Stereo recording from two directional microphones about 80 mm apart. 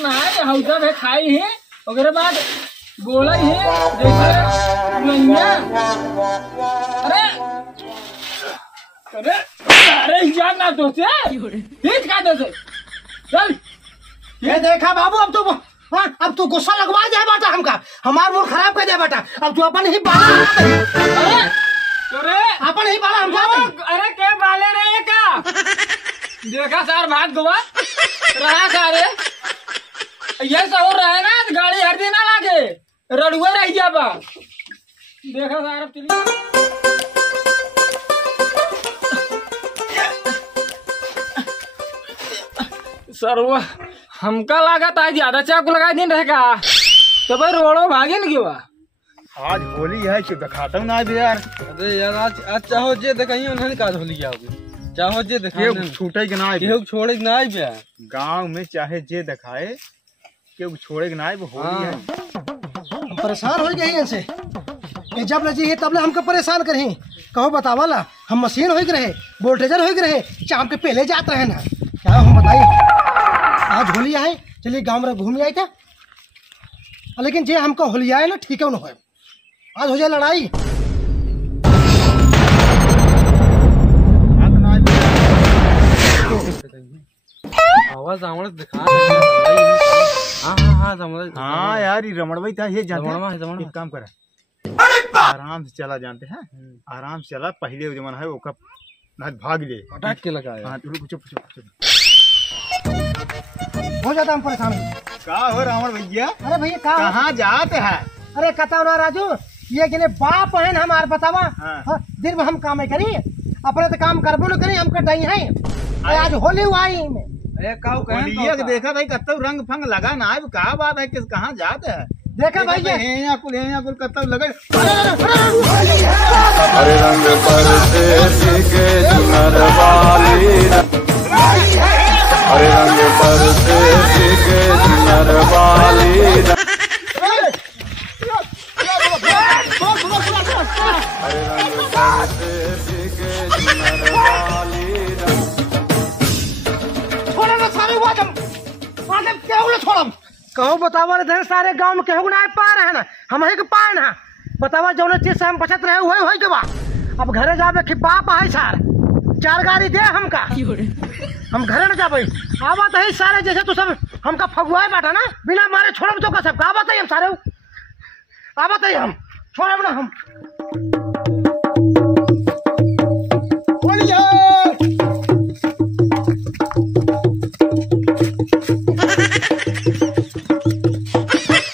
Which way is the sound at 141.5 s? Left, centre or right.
Centre.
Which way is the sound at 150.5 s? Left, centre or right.
Centre.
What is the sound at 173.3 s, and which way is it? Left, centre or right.
Music, centre.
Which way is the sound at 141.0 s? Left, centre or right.
Centre.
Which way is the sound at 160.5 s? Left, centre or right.
Centre.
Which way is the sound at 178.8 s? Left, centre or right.
Centre.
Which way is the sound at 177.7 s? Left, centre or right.
Centre.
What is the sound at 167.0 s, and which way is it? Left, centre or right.
Speech, left.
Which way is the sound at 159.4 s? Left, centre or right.
Left.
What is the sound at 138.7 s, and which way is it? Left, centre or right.
Snicker, centre.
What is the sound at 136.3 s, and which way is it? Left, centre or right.
Snicker, centre.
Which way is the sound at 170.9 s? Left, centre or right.
Right.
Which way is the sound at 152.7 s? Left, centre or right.
Left.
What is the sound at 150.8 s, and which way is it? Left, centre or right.
A man's voice, left.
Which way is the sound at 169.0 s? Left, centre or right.
Left.